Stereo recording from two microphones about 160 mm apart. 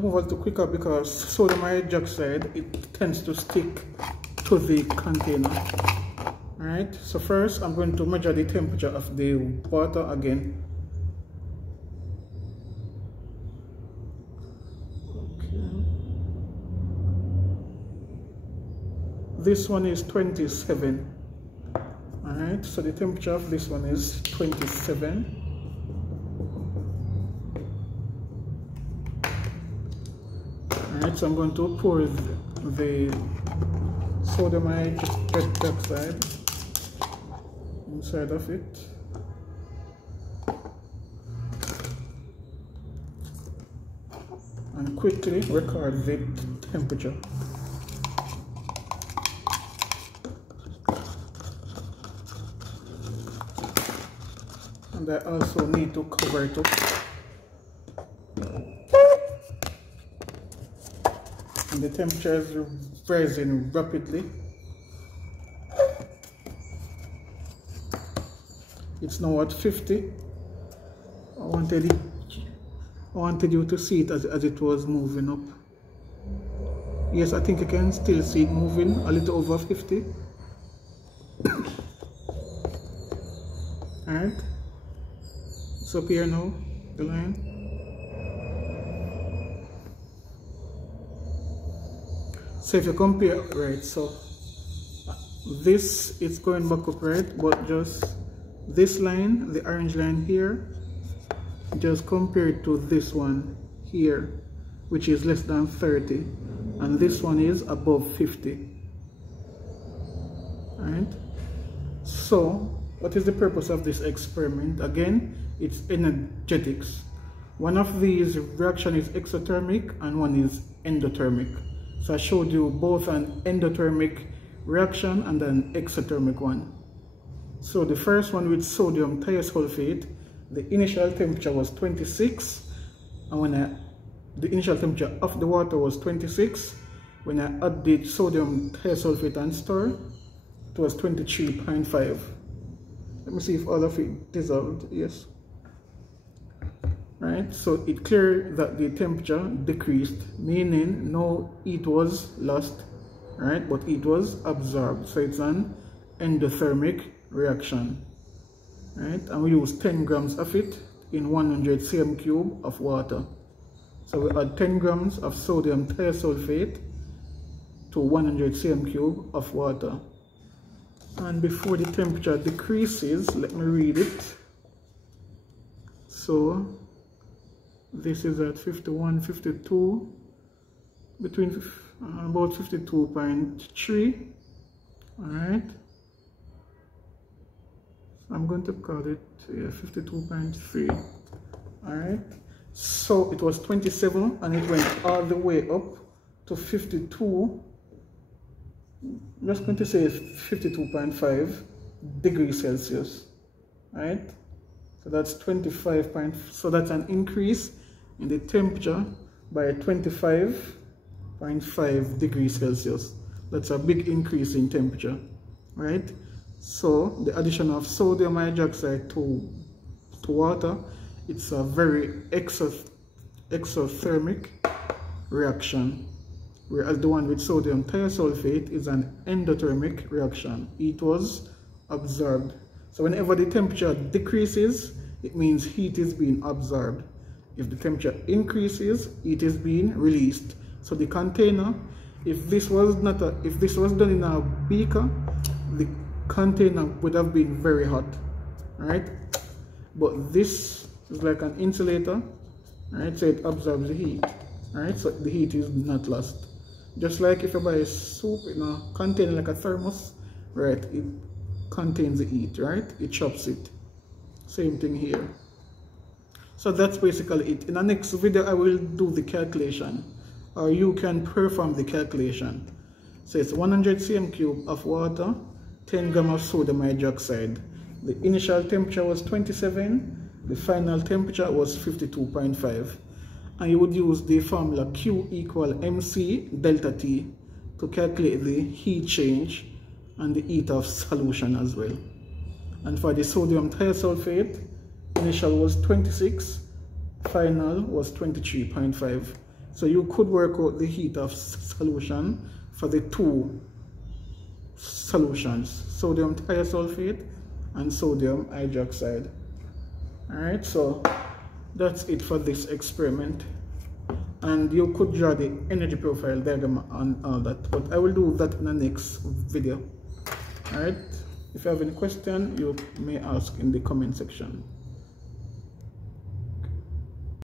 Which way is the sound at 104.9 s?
10° right (ahead or behind).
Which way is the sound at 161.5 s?
40° left (ahead or behind).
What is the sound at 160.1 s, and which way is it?
Speech, 10° right (ahead or behind).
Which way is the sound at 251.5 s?
10° right (ahead or behind).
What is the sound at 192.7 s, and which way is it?
Speech, 10° right (ahead or behind).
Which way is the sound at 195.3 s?
35° left (ahead or behind).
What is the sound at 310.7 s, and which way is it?
A man's voice, 5° right (ahead or behind).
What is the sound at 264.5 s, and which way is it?
Speech, 5° right (ahead or behind).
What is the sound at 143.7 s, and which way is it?
A man's voice, 5° right (ahead or behind).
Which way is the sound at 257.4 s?
10° right (ahead or behind).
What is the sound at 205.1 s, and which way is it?
A man's voice, 5° right (ahead or behind).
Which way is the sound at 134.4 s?
15° right (ahead or behind).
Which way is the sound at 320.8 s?
10° right (ahead or behind).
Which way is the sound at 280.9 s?
5° right (ahead or behind).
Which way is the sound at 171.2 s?
10° right (ahead or behind).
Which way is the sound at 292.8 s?
5° right (ahead or behind).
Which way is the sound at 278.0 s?
40° left (ahead or behind).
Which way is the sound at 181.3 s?
10° right (ahead or behind).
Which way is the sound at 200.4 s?
5° right (ahead or behind).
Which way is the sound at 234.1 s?
5° right (ahead or behind).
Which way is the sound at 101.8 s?
10° right (ahead or behind).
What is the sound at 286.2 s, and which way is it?
A woman's voice, 40° left (ahead or behind).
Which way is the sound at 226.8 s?
5° right (ahead or behind).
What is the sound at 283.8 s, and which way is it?
A man's voice, 5° right (ahead or behind).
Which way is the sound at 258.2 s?
5° left (ahead or behind).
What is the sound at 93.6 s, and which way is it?
Speech, 15° right (ahead or behind).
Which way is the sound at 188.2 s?
10° right (ahead or behind).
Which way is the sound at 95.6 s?
15° right (ahead or behind).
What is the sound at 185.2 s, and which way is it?
A man's voice, 10° right (ahead or behind).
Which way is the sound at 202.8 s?
5° right (ahead or behind).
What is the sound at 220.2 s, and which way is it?
A man's voice, 5° right (ahead or behind).